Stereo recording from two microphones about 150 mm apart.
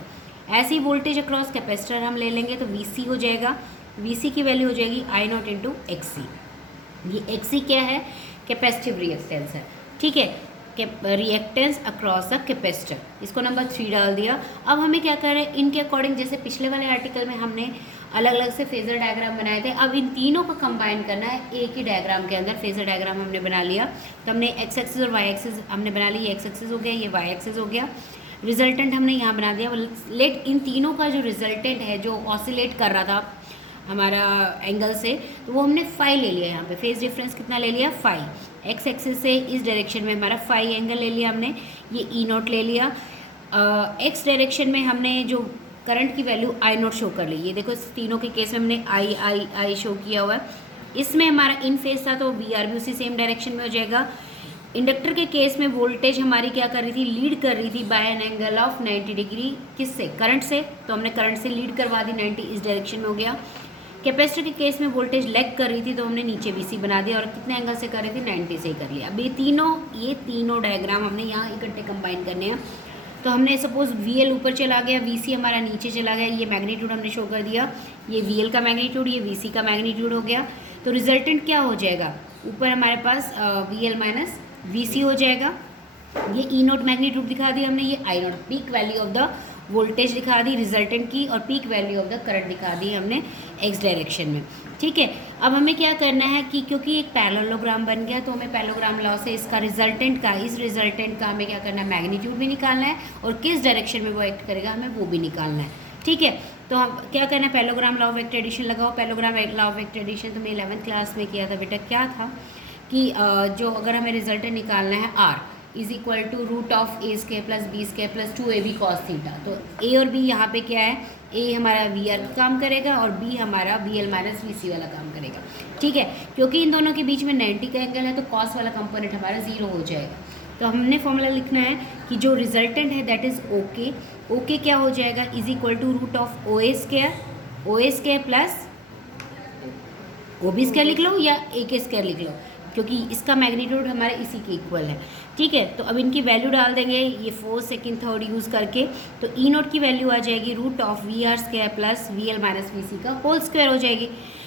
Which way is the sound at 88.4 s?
65° right (ahead or behind).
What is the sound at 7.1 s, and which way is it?
A woman's voice, 50° right (ahead or behind).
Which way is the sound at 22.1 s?
55° right (ahead or behind).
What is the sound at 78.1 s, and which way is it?
A woman's voice, 45° right (ahead or behind).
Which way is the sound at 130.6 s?
55° right (ahead or behind).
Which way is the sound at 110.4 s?
60° right (ahead or behind).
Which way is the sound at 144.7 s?
45° right (ahead or behind).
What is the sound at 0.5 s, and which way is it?
A woman's voice, 50° right (ahead or behind).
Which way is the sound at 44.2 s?
45° right (ahead or behind).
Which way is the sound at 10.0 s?
45° right (ahead or behind).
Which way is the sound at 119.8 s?
60° right (ahead or behind).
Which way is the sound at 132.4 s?
55° right (ahead or behind).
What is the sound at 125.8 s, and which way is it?
A woman's voice, 60° right (ahead or behind).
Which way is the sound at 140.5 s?
55° right (ahead or behind).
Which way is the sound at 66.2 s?
45° right (ahead or behind).